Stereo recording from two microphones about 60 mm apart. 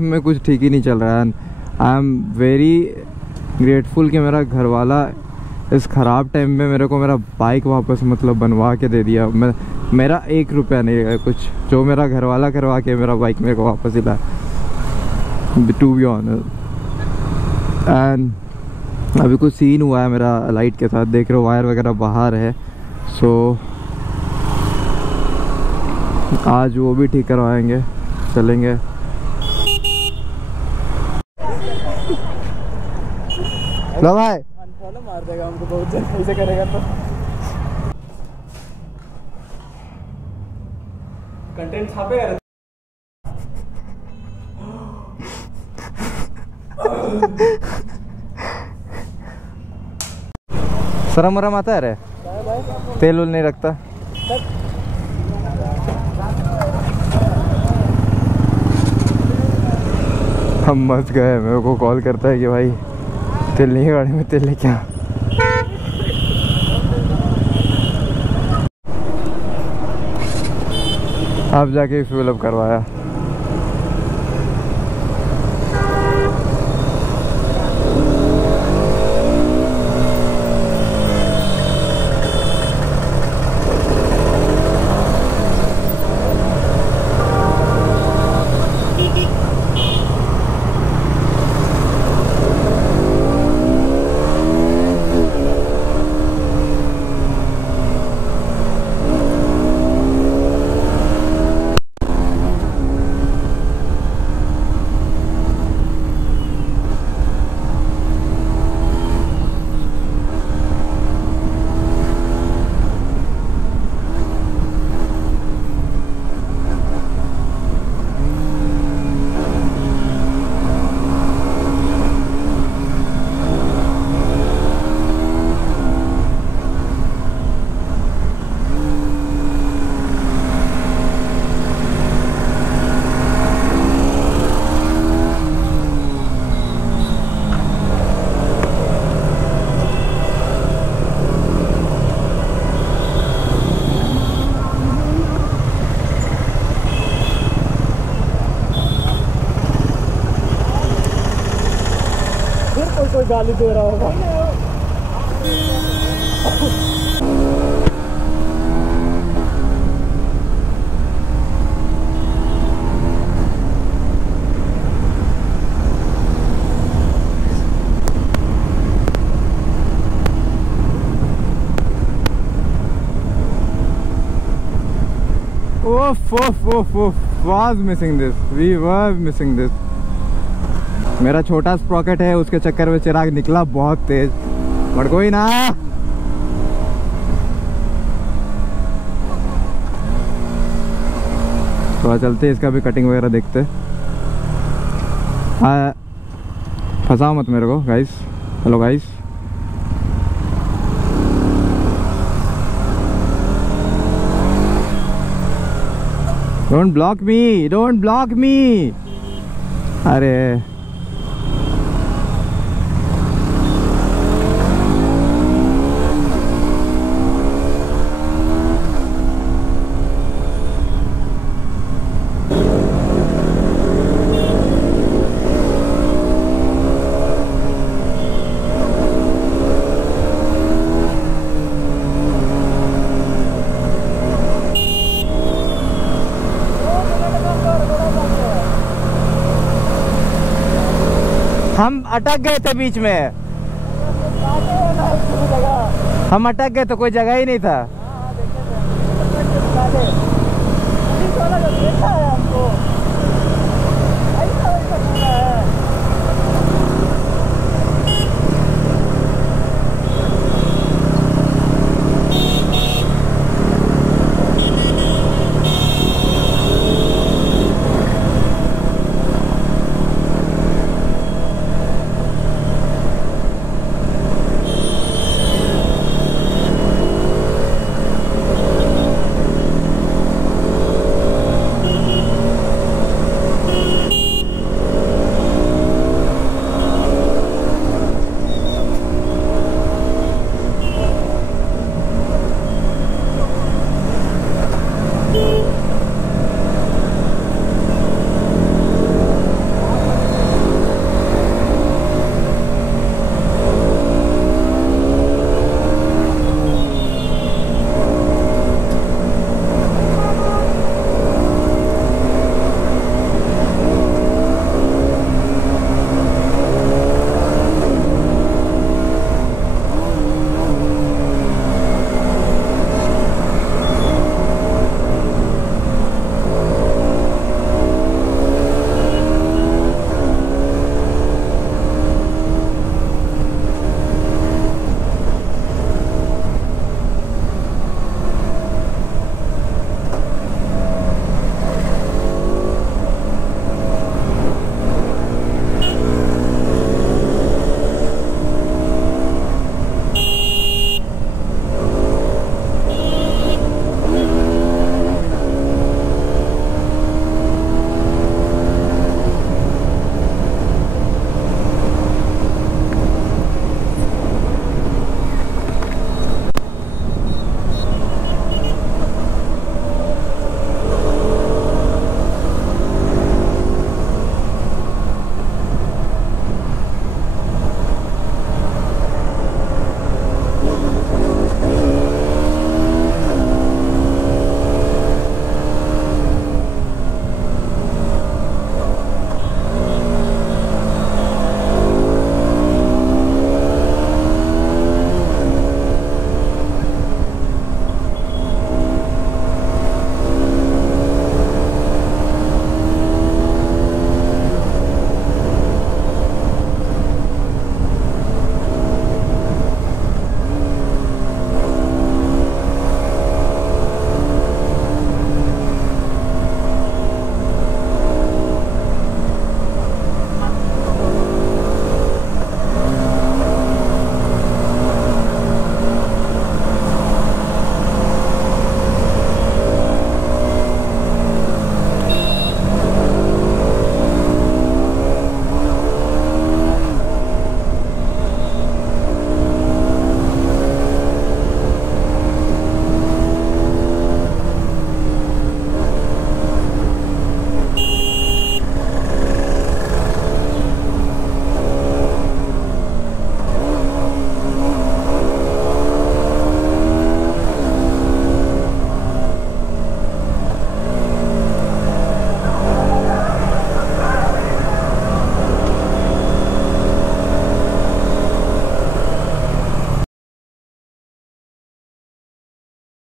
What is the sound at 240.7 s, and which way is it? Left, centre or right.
Vehicle, right.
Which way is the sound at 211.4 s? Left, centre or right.
Right.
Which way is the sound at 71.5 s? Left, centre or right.
Left.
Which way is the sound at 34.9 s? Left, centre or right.
Left.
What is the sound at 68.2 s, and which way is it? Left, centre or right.
Vehicle, left.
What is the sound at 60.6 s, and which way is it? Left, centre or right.
Speech, left.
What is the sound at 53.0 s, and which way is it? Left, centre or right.
Speech, left.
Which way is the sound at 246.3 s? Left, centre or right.
Left.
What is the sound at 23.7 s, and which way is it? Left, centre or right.
Vehicle, right.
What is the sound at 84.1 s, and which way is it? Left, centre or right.
Vehicle, right.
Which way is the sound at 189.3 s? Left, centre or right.
Right.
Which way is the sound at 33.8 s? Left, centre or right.
Left.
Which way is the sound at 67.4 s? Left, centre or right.
Right.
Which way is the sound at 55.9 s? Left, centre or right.
Right.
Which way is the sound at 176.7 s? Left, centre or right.
Left.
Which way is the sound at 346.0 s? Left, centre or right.
Right.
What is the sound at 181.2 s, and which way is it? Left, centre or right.
Speech, left.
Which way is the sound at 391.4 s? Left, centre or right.
Right.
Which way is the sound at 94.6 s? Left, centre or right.
Right.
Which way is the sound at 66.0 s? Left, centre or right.
Right.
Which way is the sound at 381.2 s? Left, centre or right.
Right.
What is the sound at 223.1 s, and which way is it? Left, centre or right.
Vehicle, right.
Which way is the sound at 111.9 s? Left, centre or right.
Right.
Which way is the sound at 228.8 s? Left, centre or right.
Right.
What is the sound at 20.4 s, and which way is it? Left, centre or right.
Speech, left.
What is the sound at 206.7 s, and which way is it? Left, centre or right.
Speech, left.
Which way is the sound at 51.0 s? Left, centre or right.
Left.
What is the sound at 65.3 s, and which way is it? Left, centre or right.
Vehicle, left.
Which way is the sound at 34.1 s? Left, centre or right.
Centre.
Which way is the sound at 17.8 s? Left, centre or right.
Left.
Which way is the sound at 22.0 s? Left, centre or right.
Centre.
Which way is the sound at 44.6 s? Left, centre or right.
Left.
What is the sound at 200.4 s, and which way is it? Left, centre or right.
Vehicle, right.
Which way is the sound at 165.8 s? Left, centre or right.
Right.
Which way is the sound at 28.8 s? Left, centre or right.
Right.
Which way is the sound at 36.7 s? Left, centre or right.
Right.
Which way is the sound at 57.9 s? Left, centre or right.
Right.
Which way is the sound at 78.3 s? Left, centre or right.
Right.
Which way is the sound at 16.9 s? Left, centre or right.
Right.